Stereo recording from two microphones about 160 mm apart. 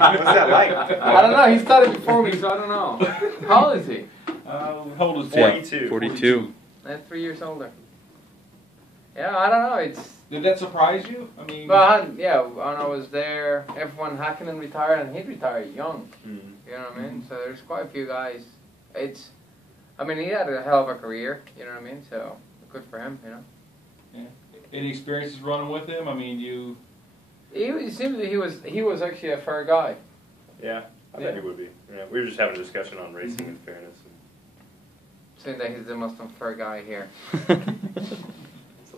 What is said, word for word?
What's that like? I don't know. He started before me, so I don't know. How old is he? Uh, how old is forty-two? forty-two. That's three years older. Yeah, I don't know. It's. Did that surprise you? I mean. Well, yeah. When I was there, everyone Hakkinen retired, and he retired young. Mm. You know what I mean? So there's quite a few guys. It's. I mean, he had a hell of a career. You know what I mean? So good for him. You know. Yeah. Any experiences running with him? I mean, you. He, it seems that he was he was actually a fair guy. Yeah, I yeah. bet he would be. Yeah, we were just having a discussion on racing mm-hmm. and fairness. And saying that he's the most unfair guy here.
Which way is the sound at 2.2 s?
10° left (ahead or behind).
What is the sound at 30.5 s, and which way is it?
Speech, 30° right (ahead or behind).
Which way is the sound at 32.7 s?
20° right (ahead or behind).